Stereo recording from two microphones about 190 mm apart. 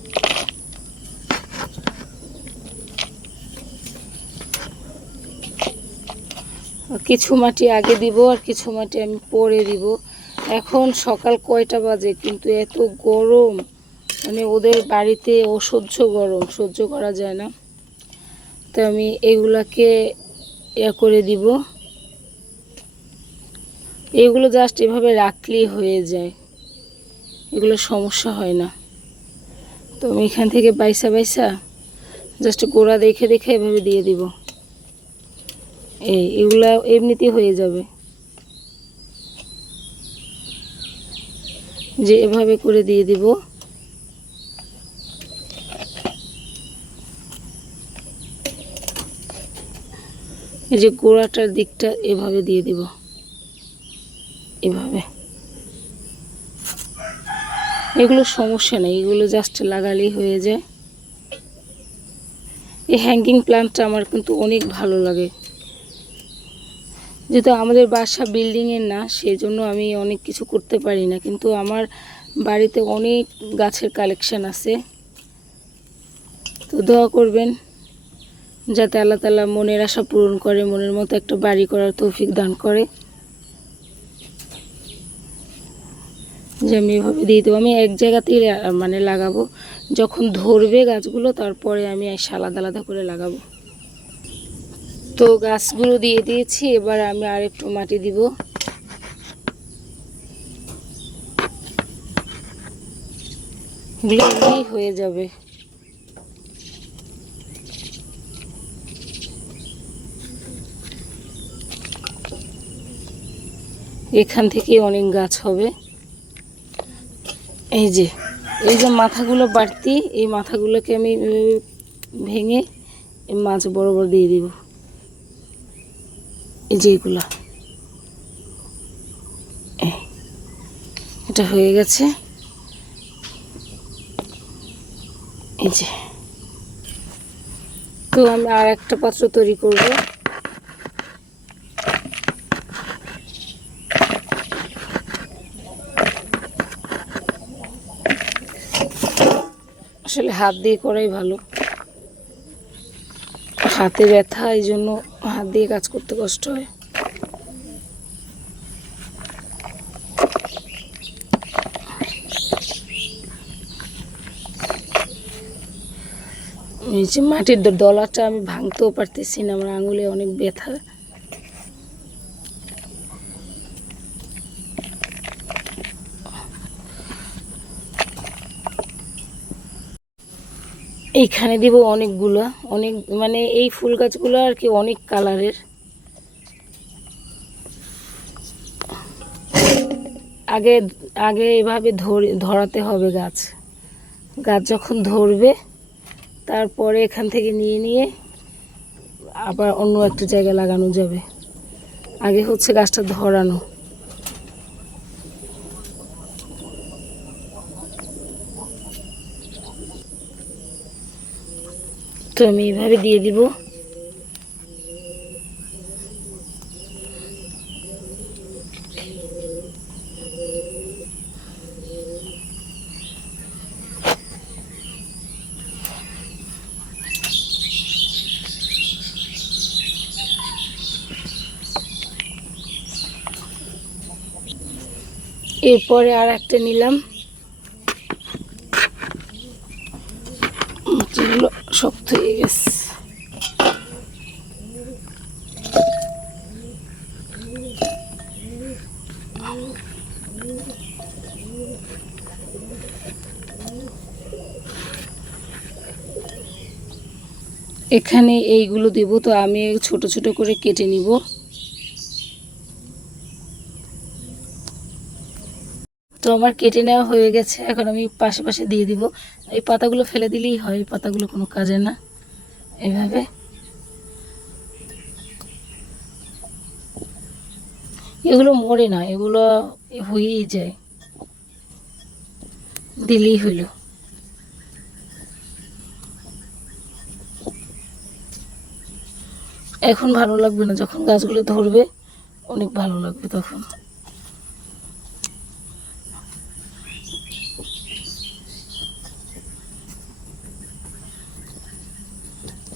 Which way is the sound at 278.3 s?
5° left (ahead or behind).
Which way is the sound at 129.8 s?
10° left (ahead or behind).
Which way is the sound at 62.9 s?
Centre (ahead or behind).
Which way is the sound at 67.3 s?
Centre (ahead or behind).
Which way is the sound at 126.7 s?
15° left (ahead or behind).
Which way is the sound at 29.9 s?
5° left (ahead or behind).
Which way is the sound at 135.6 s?
10° left (ahead or behind).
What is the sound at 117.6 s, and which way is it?
Speech, centre (ahead or behind).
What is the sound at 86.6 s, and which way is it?
Speech, centre (ahead or behind).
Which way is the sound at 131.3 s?
Centre (ahead or behind).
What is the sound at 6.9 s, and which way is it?
Speech, 10° right (ahead or behind).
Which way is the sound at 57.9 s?
Centre (ahead or behind).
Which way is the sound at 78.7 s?
5° right (ahead or behind).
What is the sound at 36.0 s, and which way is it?
Speech, 5° left (ahead or behind).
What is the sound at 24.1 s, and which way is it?
Speech, 5° left (ahead or behind).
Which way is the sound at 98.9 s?
35° left (ahead or behind).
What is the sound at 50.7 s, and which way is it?
Speech, centre (ahead or behind).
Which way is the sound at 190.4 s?
5° left (ahead or behind).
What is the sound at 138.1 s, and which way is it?
A woman's voice, 5° right (ahead or behind).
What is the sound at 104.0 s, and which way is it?
A woman's voice, 5° right (ahead or behind).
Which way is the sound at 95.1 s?
Centre (ahead or behind).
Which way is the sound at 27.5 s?
5° right (ahead or behind).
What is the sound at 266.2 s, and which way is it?
A woman's voice, centre (ahead or behind).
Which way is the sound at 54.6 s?
Centre (ahead or behind).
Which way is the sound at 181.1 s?
5° left (ahead or behind).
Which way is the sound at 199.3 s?
10° left (ahead or behind).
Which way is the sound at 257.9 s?
Centre (ahead or behind).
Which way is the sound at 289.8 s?
5° right (ahead or behind).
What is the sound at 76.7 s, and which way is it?
Speech, 5° right (ahead or behind).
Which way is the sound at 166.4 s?
Centre (ahead or behind).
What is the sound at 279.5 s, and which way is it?
Speech, 5° left (ahead or behind).